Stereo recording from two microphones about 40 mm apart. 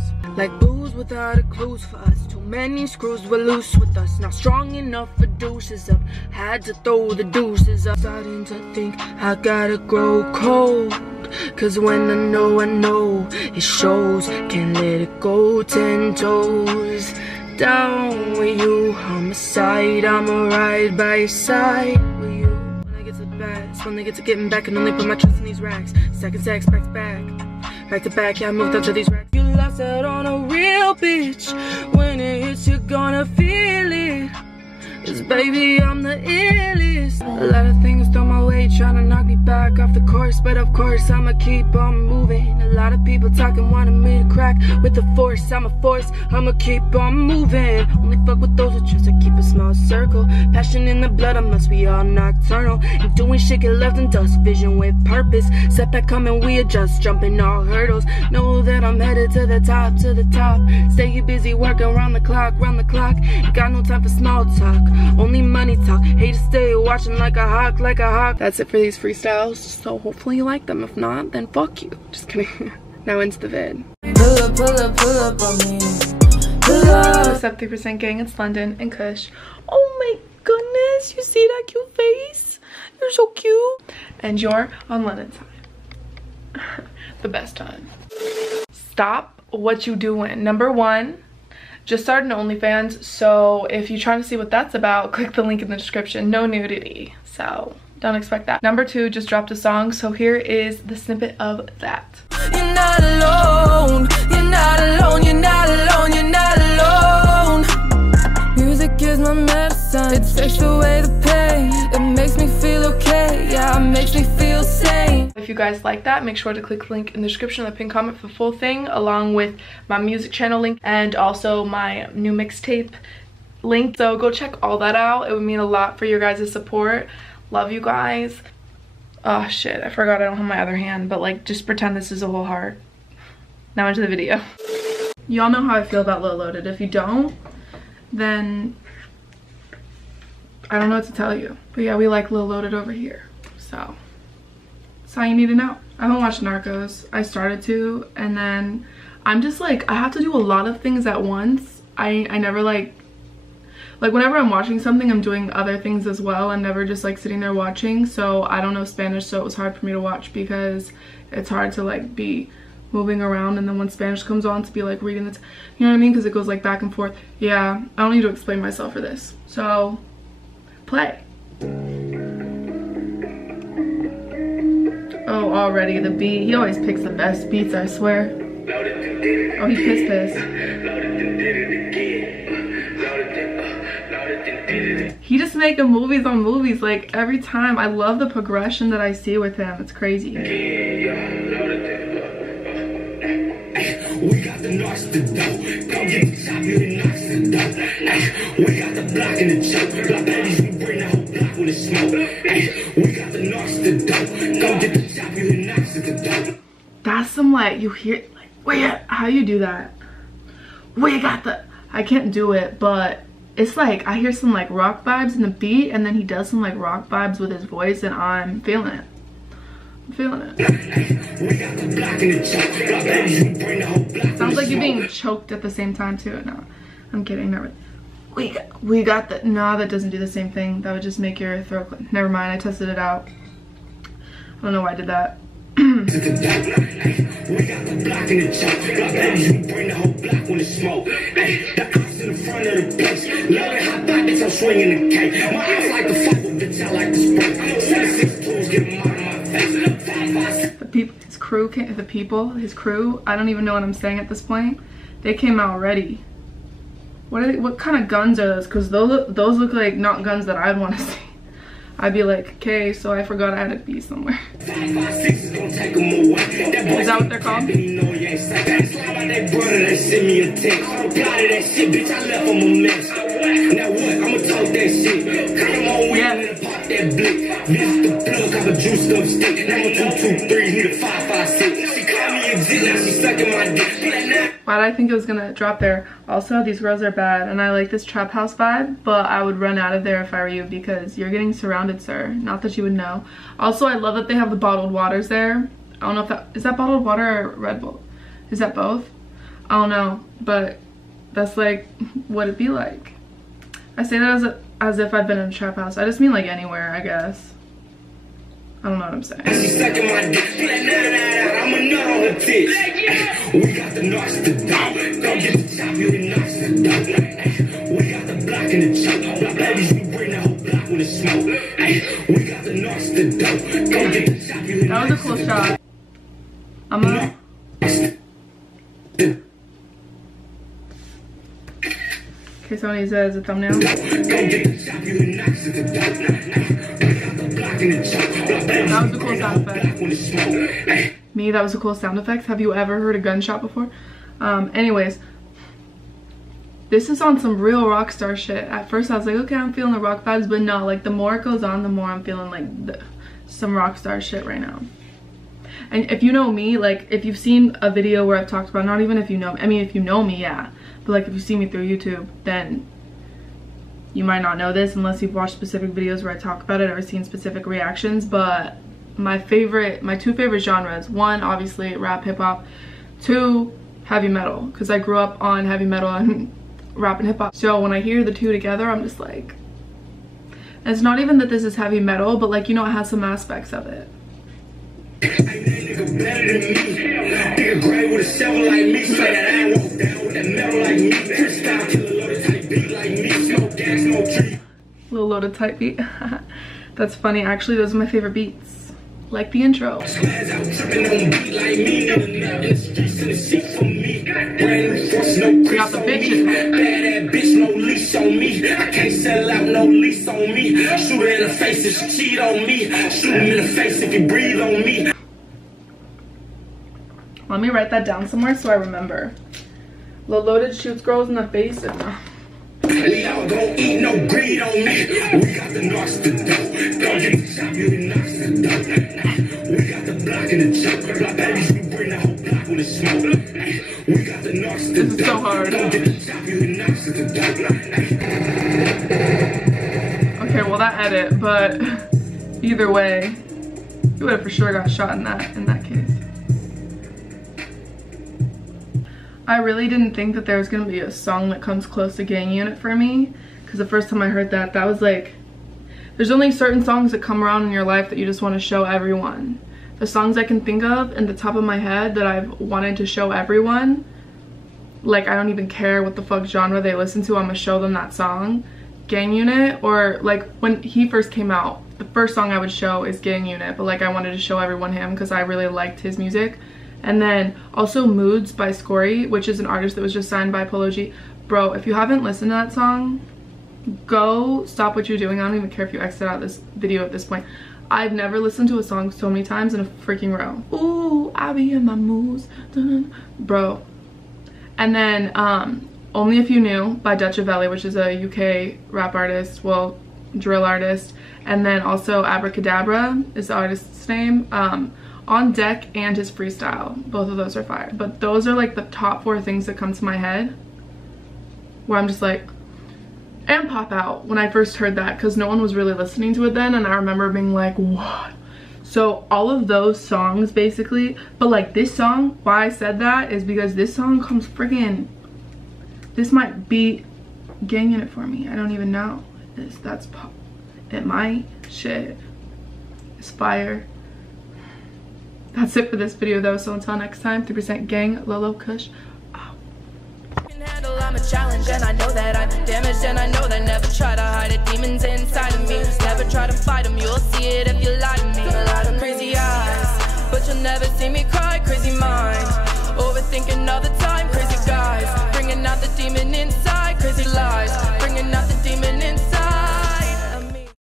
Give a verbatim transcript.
Like booze without a clues for us. Too many screws were loose with us. Not strong enough for deuces up. Had to throw the deuces up. Starting to think I gotta grow cold. Cause when I know, I know it shows. Can't let it go. Ten toes down with you. Homicide, I'ma ride by your side with you. When I get to the best, when they get to getting back, and only put my trust in these racks. Second sex, back to back. Back to back, yeah, I moved up to these racks. You lost out on a real bitch. When it hits, you're gonna feel it. Cause baby, I'm the illest. A lot of things throw my way, trying to knock me back off the course. But of course, I'ma keep on moving. A lot of people talking, wanting me to crack with the force. I'm a force, I'ma keep on moving. Only fuck with those who trust to keep a small circle. Passion in the blood, I must be all nocturnal. And doing shit get left in dust, vision with purpose. Setback coming, we adjust, jumping all hurdles. Know that I'm headed to the top, to the top. Stay busy working round the clock, round the clock. Got no time for small talk, only money talk. Hate to stay watching like a hawk, like a hawk. That's it for these freestyles, so hopefully you like them. If not, then fuck you. Just kidding. Now into the vid. Pull up, pull up, pull up on me. Pull up. What's up, three percent gang? It's London and Kush. Oh my goodness, you see that cute face? You're so cute. And you're on London's side. The best time. Stop what you doing. Number one, just started an OnlyFans, so if you're trying to see what that's about, click the link in the description. No nudity, so don't expect that. Number two, just dropped a song, so here is the snippet of that. You're not alone, you're not alone, you're not alone, you're not alone. Music is my medicine, it takes away the pain. It makes me feel okay, yeah, it makes me feel sane. If you guys like that, make sure to click the link in the description of the pinned comment for the full thing, along with my music channel link and also my new mixtape link. So go check all that out. It would mean a lot for your guys' support. Love you guys. Oh shit, I forgot I don't have my other hand, but like just pretend this is a whole heart. Now into the video. Y'all know how I feel about Lil Loaded. If you don't, then I don't know what to tell you. But yeah, we like Lil Loaded over here. So that's all you need to know. I haven't watched Narcos. I started to, and then I'm just like, I have to do a lot of things at once. I, I never like, like whenever I'm watching something, I'm doing other things as well. I'm never just like sitting there watching. So I don't know Spanish, so it was hard for me to watch because it's hard to like be moving around, and then when Spanish comes on to be like reading the, t you know what I mean? Because it goes like back and forth. Yeah, I don't need to explain myself for this. So play. Oh, already the beat. He always picks the best beats, I swear. Oh, he pissed pissed. He just making movies on movies, like every time. I love the progression that I see with him. It's crazy. We got the knocks to do. Come get the shop, you the knocks to do. We got the block in the choke. Block babies, we bring the whole block with the smoke. We got the knocks to do. Come get the shop, you the knocks to do. That's some like, you hear, like, where, how you do that? We got the, I can't do it, but it's like, I hear some like rock vibes in the beat, and then he does some like rock vibes with his voice, and I'm feeling it. I'm feeling it. Sounds like you're being choked at the same time too. No, I'm kidding. Never. We got, we got the. No, that doesn't do the same thing. That would just make your throat clear. Never mind. I tested it out. I don't know why I did that. The people, his crew, came, the people, his crew, I don't even know what I'm saying at this point. They came out ready. What are they, what kind of guns are those? Because those, those look like not guns that I'd want to see. I'd be like, okay, so I forgot I had to be somewhere. Is that what they're called? Why did I think it was gonna drop there? Also, these girls are bad, and I like this trap house vibe, but I would run out of there if I were you, because you're getting surrounded, sir. Not that you would know. Also, I love that they have the bottled waters there. I don't know if that is that bottled water or Red Bull. Is that both? I don't know, but that's like what it'd be like. I say that as, a, as if I've been in a trap house. I just mean like anywhere, I guess. I don't know what I'm saying. She's sucking my dick. I'm a nut on her tits. We got the narcs to down. Don't get the top, you the narcs to down. We got the block in the choke. Block babies, we bring the whole block with the smoke. We got the narcs to down. Don't get the top, you the narcs to down. That was a close shot. I'm gonna... Okay, someone needs that as a thumbnail. That was a cool sound effect. Me, that was a cool sound effect. Have you ever heard a gunshot before? Um, anyways, this is on some real rock star shit. At first I was like, okay, I'm feeling the rock vibes, but no, like the more it goes on, the more I'm feeling like the, some rock star shit right now. And if you know me, like if you've seen a video where I've talked about, not even if you know me, I mean if you know me, yeah, but like if you see me through YouTube, then you might not know this unless you've watched specific videos where I talk about it or seen specific reactions. But my favorite, my two favorite genres, one obviously rap hip hop, two heavy metal, because I grew up on heavy metal and rap and hip hop. So when I hear the two together, I'm just like, and it's not even that this is heavy metal, but like, you know, it has some aspects of it. Better than me, nigga grave with a shovel like me, say that I walk down with that metal like me, freestyle kill a loaded type beat like me, smoke gas, no tree. Little loaded type beat. That's funny, actually those are my favorite beats, like the intro. Spaz out tripping on beat like me, nigga in the streets in the seat for me, brand force no crease on me, bad ass bitch no leash on me, I can't sell out no lease on me, shoot her in the face if she cheat on me, shoot him in the face if he breathe on me. Let me write that down somewhere so I remember. Lil Loaded shoots girls in the face and uh. Y'all don't eat no greed on me. We got the narcs to do. Don't get the shop, you the narcs to do. We got the block in the choke. Block babies, we bring the whole block with the smoke. We got the narcs to do. This is so hard. Don't get the shop, you the narcs to do. Okay, well that edit, but either way, you would have for sure got shot in that in that case. I really didn't think that there was gonna be a song that comes close to Gang Unit for me, because the first time I heard that, that was like, there's only certain songs that come around in your life that you just want to show everyone. The songs I can think of in the top of my head that I've wanted to show everyone, like I don't even care what the fuck genre they listen to, I'm gonna show them that song. Gang Unit, or like when he first came out, the first song I would show is Gang Unit, but like I wanted to show everyone him because I really liked his music. And then also Moods by Scory, which is an artist that was just signed by Polo G. Bro, if you haven't listened to that song, go stop what you're doing. I don't even care if you exit out this video at this point. I've never listened to a song so many times in a freaking row. Ooh, I be in my moods. Bro. And then um, Only If You Knew by Dutchavelli, which is a U K rap artist, well, drill artist. And then also Abracadabra is the artist's name. Um, On Deck and his freestyle, both of those are fire, but those are like the top four things that come to my head where I'm just like, and Pop Out when I first heard that, because no one was really listening to it then, and I remember being like, what? So all of those songs basically, but like this song, why I said that is because this song comes friggin', this might be Gang Unit for me. I don't even know. This, that's pop. It might. Shit. It's fire. That's it for this video though, so until next time, three percent gang, Lolo Kush. Oh. I'm a challenge and I know that I'm damaged and I know that never try to hide the demons inside of me. Never try to fight them, you'll see it if you lie to me. A lot of crazy eyes, but you'll never see me cry. Crazy mind, overthinking all the time. Crazy guys, bringing out the demon inside. Crazy lies, bringing out the demon inside.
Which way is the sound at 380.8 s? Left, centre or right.
Centre.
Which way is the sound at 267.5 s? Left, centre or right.
Right.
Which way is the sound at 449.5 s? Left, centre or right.
Centre.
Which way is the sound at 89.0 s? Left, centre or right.
Centre.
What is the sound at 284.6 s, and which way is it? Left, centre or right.
Speech, centre.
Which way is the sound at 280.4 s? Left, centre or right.
Right.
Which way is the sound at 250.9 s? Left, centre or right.
Centre.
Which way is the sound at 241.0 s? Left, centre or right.
Right.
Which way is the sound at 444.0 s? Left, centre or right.
Right.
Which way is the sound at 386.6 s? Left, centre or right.
Right.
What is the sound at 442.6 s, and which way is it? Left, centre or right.
Music, centre.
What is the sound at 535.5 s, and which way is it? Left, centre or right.
Speech, centre.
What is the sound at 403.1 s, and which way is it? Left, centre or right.
Music, centre.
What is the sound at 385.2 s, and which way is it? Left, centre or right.
Cough, right.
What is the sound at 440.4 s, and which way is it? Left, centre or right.
Speech, centre.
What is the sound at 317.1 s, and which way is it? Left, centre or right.
Music, right.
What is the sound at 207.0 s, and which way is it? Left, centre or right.
Speech, centre.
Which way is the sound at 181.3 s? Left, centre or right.
Centre.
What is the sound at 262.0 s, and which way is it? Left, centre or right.
Speech, centre.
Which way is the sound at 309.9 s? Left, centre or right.
Right.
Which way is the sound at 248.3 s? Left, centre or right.
Right.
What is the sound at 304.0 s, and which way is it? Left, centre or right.
Speech, centre.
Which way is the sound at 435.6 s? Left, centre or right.
Right.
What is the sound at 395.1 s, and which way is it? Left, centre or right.
Speech, centre.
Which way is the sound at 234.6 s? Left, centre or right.
Centre.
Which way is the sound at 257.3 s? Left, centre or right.
Centre.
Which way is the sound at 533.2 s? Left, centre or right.
Centre.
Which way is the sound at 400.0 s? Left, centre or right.
Right.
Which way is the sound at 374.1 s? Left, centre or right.
Centre.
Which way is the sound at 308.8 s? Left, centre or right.
Centre.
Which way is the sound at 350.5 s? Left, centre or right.
Centre.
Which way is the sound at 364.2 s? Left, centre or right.
Centre.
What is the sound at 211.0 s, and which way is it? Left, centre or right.
Speech, centre.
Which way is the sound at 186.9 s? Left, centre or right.
Centre.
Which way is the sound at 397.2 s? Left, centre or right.
Centre.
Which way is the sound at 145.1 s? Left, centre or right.
Centre.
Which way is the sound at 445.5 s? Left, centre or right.
Centre.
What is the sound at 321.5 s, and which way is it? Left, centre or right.
Speech, right.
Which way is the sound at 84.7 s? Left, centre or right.
Centre.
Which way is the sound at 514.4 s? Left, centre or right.
Centre.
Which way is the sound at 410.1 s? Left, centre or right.
Centre.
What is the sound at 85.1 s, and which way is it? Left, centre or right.
Speech, right.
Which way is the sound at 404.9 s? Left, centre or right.
Right.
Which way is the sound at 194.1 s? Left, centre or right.
Right.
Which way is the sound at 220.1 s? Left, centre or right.
Centre.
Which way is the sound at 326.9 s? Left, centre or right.
Centre.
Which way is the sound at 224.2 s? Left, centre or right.
Centre.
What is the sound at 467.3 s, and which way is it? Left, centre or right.
Speech, centre.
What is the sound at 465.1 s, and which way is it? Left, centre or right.
A woman's voice, centre.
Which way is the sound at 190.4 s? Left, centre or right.
Right.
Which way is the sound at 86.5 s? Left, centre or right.
Centre.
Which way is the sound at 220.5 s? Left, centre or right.
Right.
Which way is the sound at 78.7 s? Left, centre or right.
Centre.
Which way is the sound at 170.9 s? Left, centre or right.
Centre.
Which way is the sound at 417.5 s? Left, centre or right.
Centre.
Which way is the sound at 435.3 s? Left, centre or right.
Centre.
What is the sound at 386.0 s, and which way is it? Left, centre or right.
Music, right.